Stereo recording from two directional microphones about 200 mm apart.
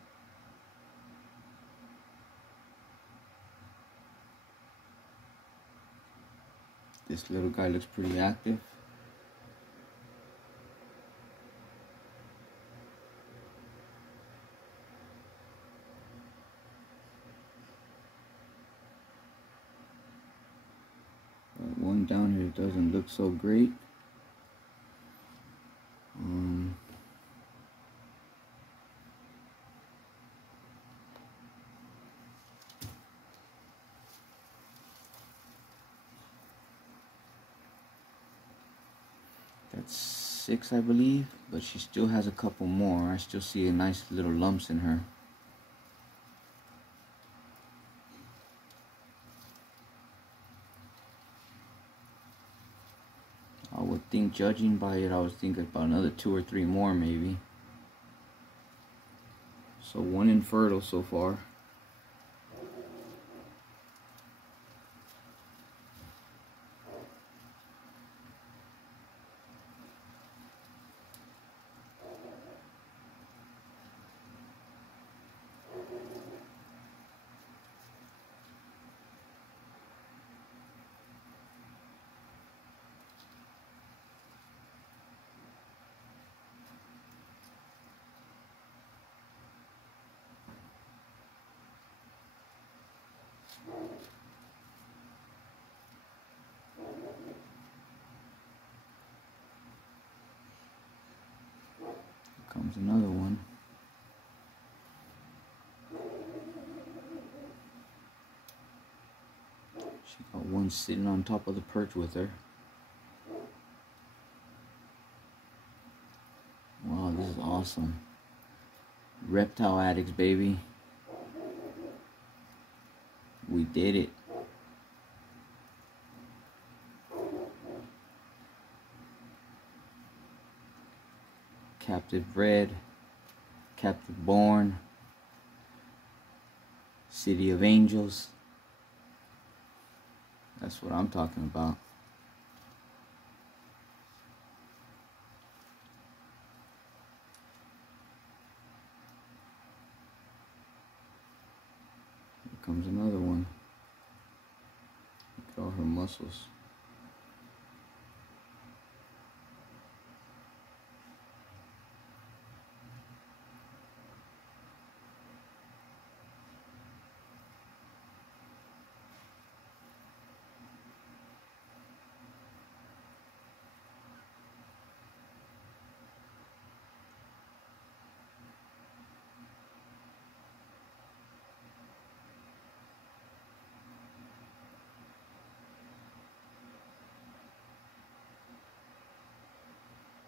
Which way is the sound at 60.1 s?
20° left (ahead or behind).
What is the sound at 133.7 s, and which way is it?
Speech, 15° left (ahead or behind).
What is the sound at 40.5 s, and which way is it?
Speech, 25° left (ahead or behind).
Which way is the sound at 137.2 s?
20° left (ahead or behind).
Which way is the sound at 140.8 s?
15° left (ahead or behind).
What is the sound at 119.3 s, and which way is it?
Speech, 15° left (ahead or behind).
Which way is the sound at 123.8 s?
20° left (ahead or behind).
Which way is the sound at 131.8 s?
20° left (ahead or behind).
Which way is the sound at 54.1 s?
25° left (ahead or behind).